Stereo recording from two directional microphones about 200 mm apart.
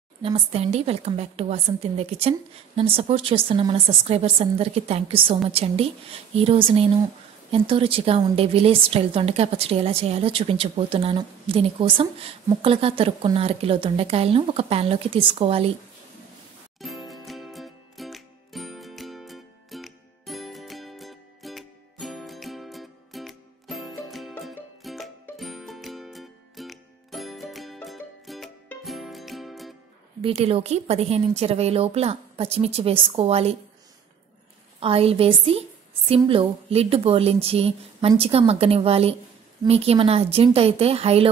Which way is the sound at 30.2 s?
30° right (ahead or behind).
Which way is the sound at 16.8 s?
Centre (ahead or behind).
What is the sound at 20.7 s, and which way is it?
Music, centre (ahead or behind).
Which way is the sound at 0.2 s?
30° right (ahead or behind).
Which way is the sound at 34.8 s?
30° right (ahead or behind).